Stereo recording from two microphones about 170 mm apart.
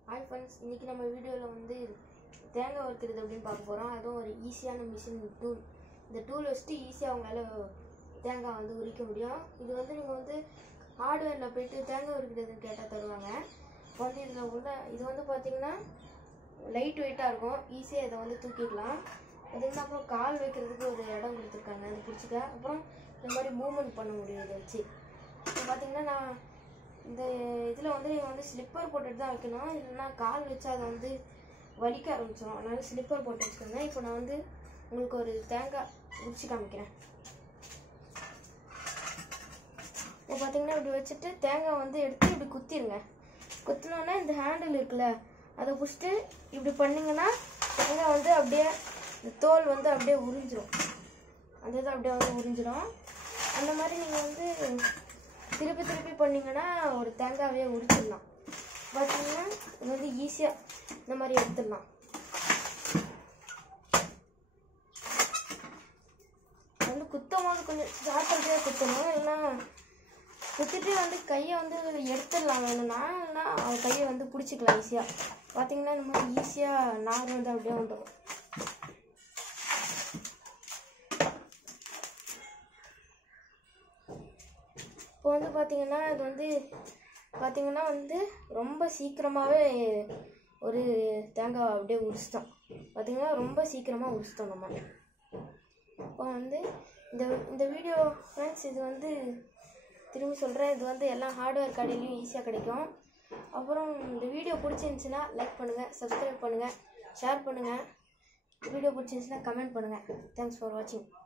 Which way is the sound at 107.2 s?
Centre (ahead or behind).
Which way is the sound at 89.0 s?
15° right (ahead or behind).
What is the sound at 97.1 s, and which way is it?
A woman's voice, 15° right (ahead or behind).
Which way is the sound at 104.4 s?
5° right (ahead or behind).